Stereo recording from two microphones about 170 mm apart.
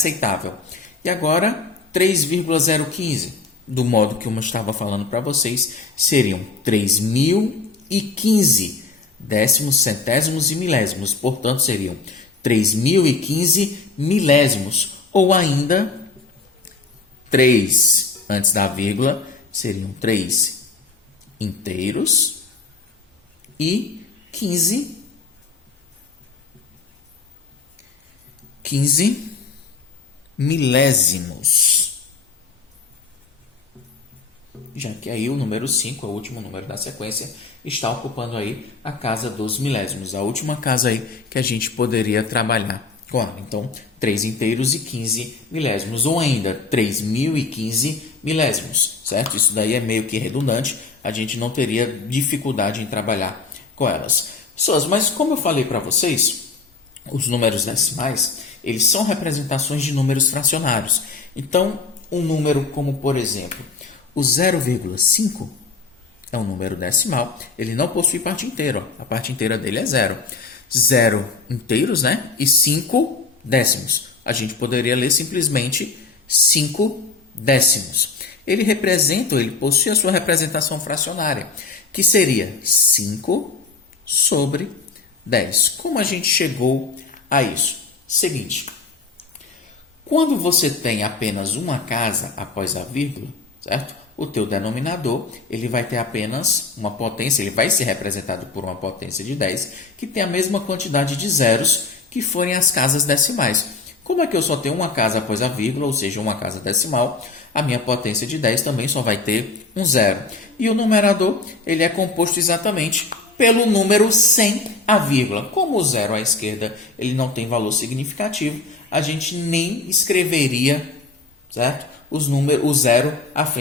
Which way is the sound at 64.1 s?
55° left (ahead or behind).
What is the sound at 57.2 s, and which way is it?
Speech, 50° left (ahead or behind).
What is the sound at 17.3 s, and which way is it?
Speech, 55° left (ahead or behind).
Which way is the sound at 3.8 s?
55° left (ahead or behind).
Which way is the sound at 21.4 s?
45° left (ahead or behind).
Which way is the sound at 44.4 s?
45° left (ahead or behind).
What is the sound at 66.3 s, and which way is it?
Speech, 55° left (ahead or behind).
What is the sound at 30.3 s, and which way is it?
Speech, 85° left.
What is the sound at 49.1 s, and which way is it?
Speech, 55° left (ahead or behind).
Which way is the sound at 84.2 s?
65° left (ahead or behind).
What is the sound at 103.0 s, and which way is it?
Speech, 50° left (ahead or behind).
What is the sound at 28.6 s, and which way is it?
Speech, 55° left (ahead or behind).